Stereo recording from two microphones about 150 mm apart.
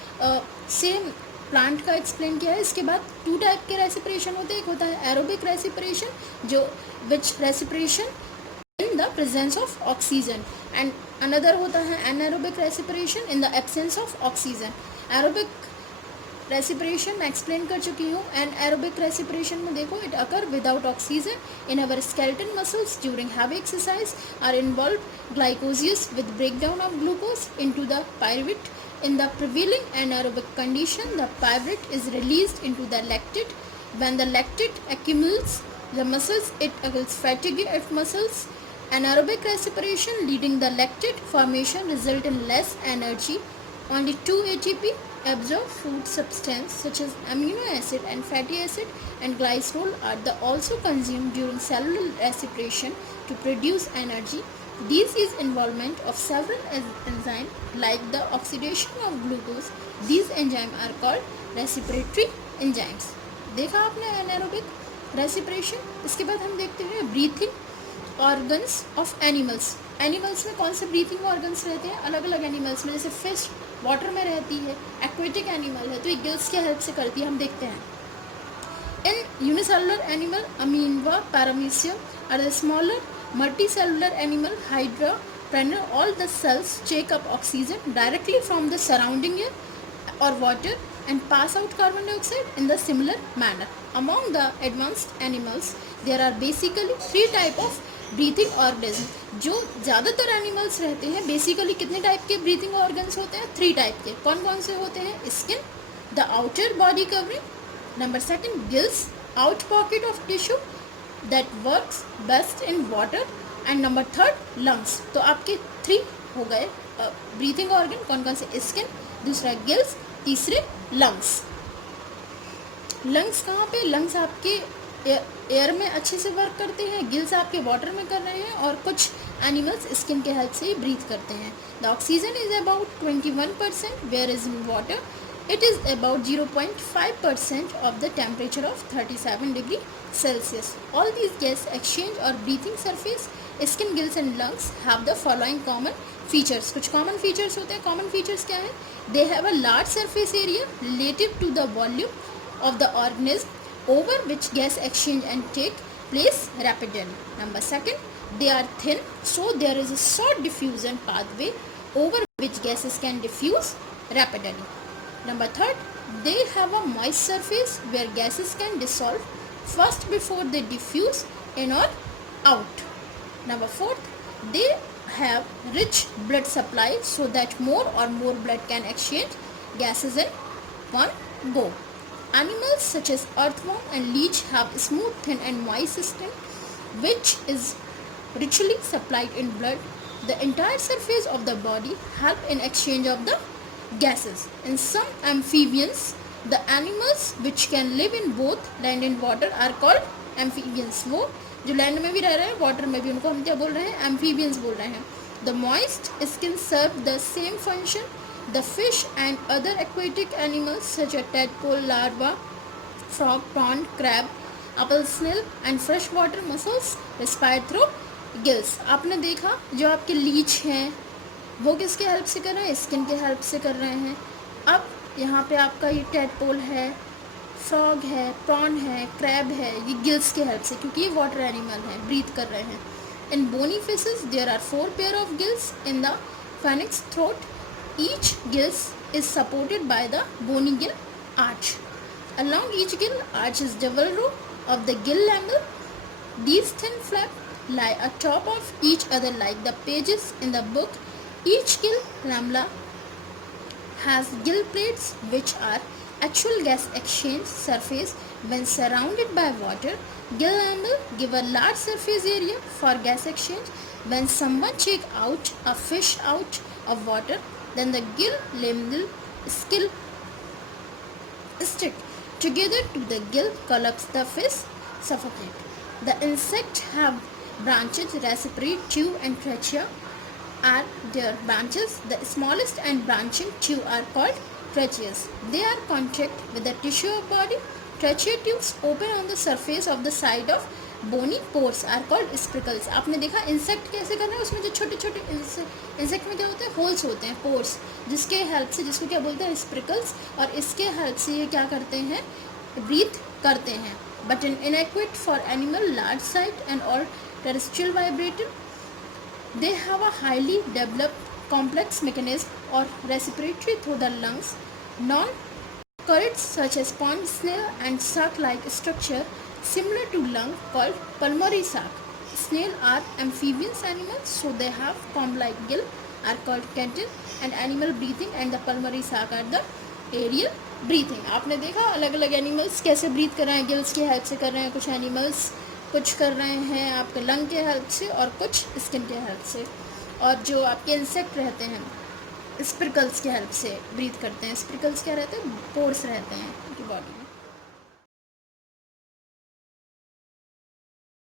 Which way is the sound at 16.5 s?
70° left (ahead or behind).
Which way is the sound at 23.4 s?
70° left (ahead or behind).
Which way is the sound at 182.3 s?
70° left (ahead or behind).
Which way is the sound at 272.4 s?
70° left (ahead or behind).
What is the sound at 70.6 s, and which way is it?
A woman's voice, 60° left (ahead or behind).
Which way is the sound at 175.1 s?
70° left (ahead or behind).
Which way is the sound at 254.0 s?
75° left (ahead or behind).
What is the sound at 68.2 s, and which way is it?
A woman's voice, 70° left (ahead or behind).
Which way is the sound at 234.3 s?
75° left (ahead or behind).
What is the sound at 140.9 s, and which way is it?
A woman's voice, 70° left (ahead or behind).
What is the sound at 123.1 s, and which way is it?
A woman's voice, 65° left (ahead or behind).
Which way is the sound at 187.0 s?
65° left (ahead or behind).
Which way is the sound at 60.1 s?
65° left (ahead or behind).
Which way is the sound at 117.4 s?
65° left (ahead or behind).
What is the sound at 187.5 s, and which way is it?
A woman's voice, 65° left (ahead or behind).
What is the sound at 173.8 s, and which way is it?
A woman's voice, 65° left (ahead or behind).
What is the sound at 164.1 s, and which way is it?
A woman's voice, 65° left (ahead or behind).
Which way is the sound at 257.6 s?
75° left (ahead or behind).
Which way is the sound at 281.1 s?
75° left (ahead or behind).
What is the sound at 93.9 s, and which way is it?
A woman's voice, 65° left (ahead or behind).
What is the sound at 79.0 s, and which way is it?
A woman's voice, 70° left (ahead or behind).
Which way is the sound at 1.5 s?
70° left (ahead or behind).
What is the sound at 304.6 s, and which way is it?
A woman's voice, 75° left (ahead or behind).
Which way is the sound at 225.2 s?
75° left (ahead or behind).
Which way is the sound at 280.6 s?
75° left (ahead or behind).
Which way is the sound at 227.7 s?
75° left (ahead or behind).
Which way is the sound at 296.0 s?
70° left (ahead or behind).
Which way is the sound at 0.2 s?
75° left (ahead or behind).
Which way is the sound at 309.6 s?
70° left (ahead or behind).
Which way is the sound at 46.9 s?
65° left (ahead or behind).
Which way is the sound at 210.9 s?
70° left (ahead or behind).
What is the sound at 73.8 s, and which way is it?
A woman's voice, 60° left (ahead or behind).